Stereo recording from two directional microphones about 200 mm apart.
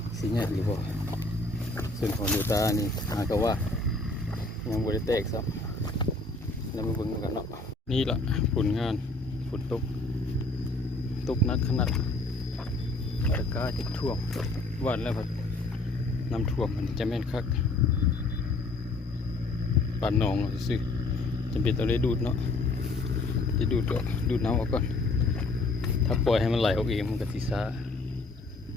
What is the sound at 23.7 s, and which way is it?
Speech, 5° left (ahead or behind).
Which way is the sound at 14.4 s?
5° left (ahead or behind).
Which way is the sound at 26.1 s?
Centre (ahead or behind).